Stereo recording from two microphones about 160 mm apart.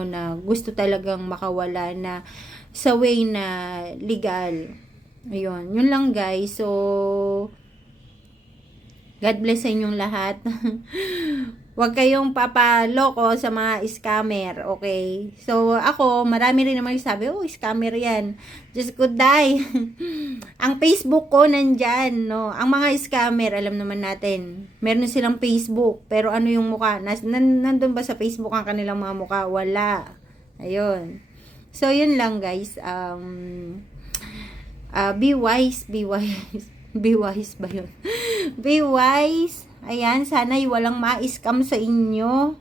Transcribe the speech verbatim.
na gusto talagang makawala na sa way na legal. Ayun, yun lang guys. So, God bless sa inyong lahat. Huwag kayong papaloko sa mga scammer, okay? So, ako, marami rin naman sabi, oh, scammer yan. Just could die. Ang Facebook ko nandyan, no? Ang mga scammer, alam naman natin, meron silang Facebook, pero ano yung mukha? Nas, nandun ba sa Facebook ang kanilang mga mukha? Wala. Ayun. So, yun lang, guys. Um, uh, be wise, be wise. Be wise ba yun? Be wise. Ayan, sana walang ma-scam sa inyo.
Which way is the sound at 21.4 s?
Centre (ahead or behind).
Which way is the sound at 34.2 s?
5° left (ahead or behind).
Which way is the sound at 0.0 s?
5° left (ahead or behind).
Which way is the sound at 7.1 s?
15° right (ahead or behind).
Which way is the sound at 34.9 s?
Centre (ahead or behind).